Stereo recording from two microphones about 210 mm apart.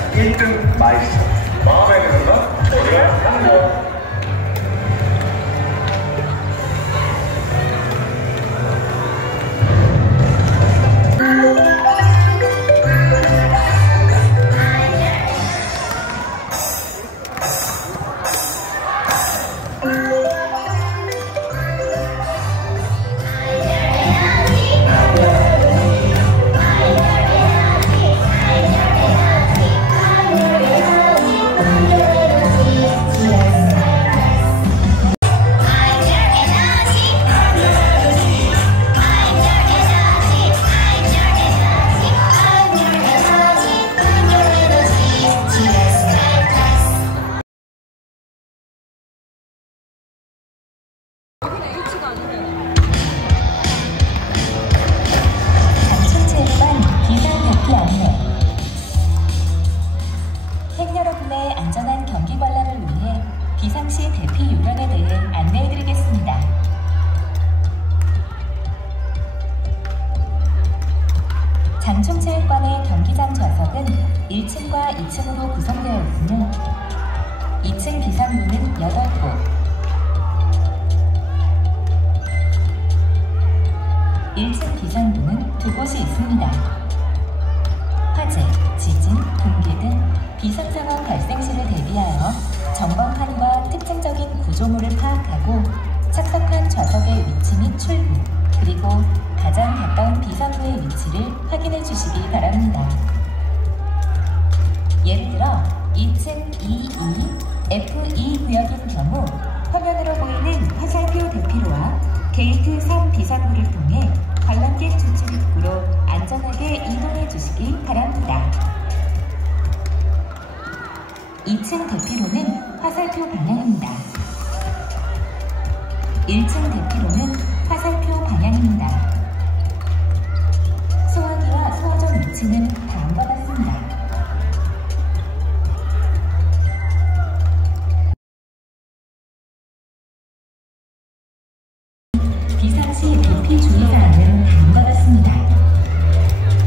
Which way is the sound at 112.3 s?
25° left (ahead or behind).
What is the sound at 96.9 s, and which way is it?
Music, 25° left (ahead or behind).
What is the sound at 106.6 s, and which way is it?
A woman's voice, 25° left (ahead or behind).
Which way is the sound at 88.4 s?
25° left (ahead or behind).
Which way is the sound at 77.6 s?
50° left (ahead or behind).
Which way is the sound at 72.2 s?
25° left (ahead or behind).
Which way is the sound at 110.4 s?
25° left (ahead or behind).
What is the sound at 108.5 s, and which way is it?
A woman's voice, 25° left (ahead or behind).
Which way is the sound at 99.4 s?
25° left (ahead or behind).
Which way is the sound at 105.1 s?
25° left (ahead or behind).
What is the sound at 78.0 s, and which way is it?
Speech, 30° left (ahead or behind).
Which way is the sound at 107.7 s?
55° left (ahead or behind).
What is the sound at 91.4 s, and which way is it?
Music, 25° left (ahead or behind).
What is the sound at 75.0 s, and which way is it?
Music, 45° left (ahead or behind).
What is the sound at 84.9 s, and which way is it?
Music, 25° left (ahead or behind).